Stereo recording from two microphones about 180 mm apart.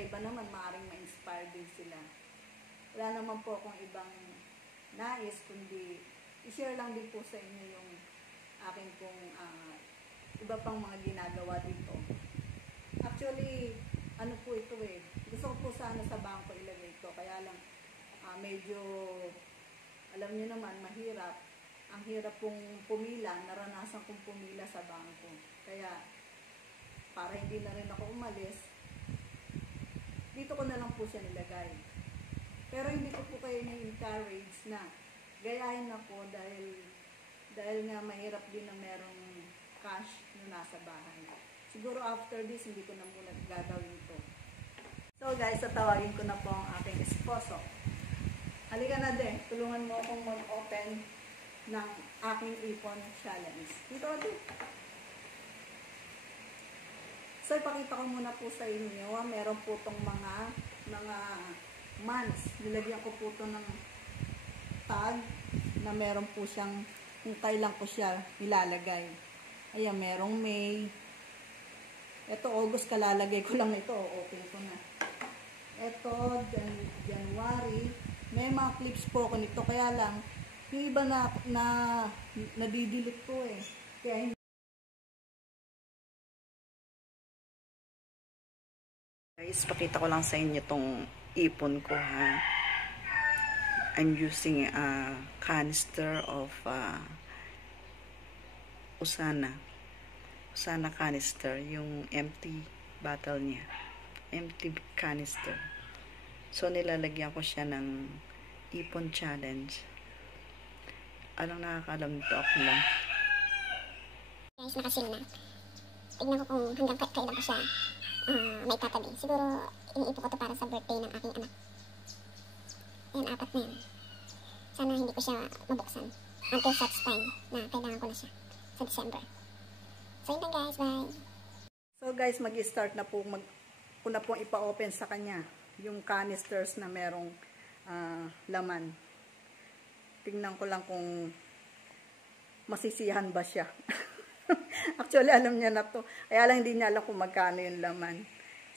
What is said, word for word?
Iba naman, maaaring ma-inspire din sila. Wala naman po akong ibang nais, kundi i-share lang din po sa inyo yung aking pong uh, iba pang mga ginagawa dito. Actually, ano po ito eh, gusto ko po sana sa bangko ilagay ito, kaya lang uh, medyo, alam niyo naman, mahirap. Ang hirap pong pumila, naranasan kong pumila sa bangko. Kaya, para hindi na rin ako umalis, dito ko na lang po siya nilagay. Pero hindi ko po kayo na-encourage na gayahin ako dahil dahil nga mahirap din na merong cash na nasa bahay. Siguro after this, hindi ko na muna gagawin ito. So guys, tatawagin ko na po ang aking esposo. Halika na din, tulungan mo akong mag-open ng aking ipon challenge. Dito, dito. So, ipakita ko muna po sa inyo, meron po itong mga, mga months. Nilagyan ko po ito ng tag na meron po siyang, kung kailan ko siya ilalagay. Ayan, merong May. Ito, August, kalalagay ko lang ito. Open ko na. Ito, January. May mga clips po ko nito. Kaya lang, yung iba na, na nadidilit ko eh. Kaya guys, pakita ko lang sa inyo tong ipon ko ha. I'm using a canister of uh, Usana. Usana canister, yung empty bottle niya. Empty canister. So, nilalagyan ko siya ng ipon challenge. Anong nakakalam to? Ako lang. Guys, nakasil na. Tignan ko kung hanggang kailan ko siya Uh, may tatabi. Siguro, iniipon ko ito para sa birthday ng aking anak. Ayan, apat na yan. Sana hindi ko siya mabuksan until such time na kailangan ko na siya sa December. So, yun lang guys. Bye! So, guys, mag-start na po. Mag ko na po ipa-open sa kanya yung canisters na merong uh, laman. Tingnan ko lang kung masisiyahan ba siya. Actually, alam niya na to. Kaya lang hindi niya alam kung magkano yung laman.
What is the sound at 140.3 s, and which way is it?
Speech, 5° right (ahead or behind).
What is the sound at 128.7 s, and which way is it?
Speech, centre (ahead or behind).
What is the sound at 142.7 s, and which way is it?
Speech, 10° right (ahead or behind).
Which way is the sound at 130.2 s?
Centre (ahead or behind).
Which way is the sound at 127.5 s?
Centre (ahead or behind).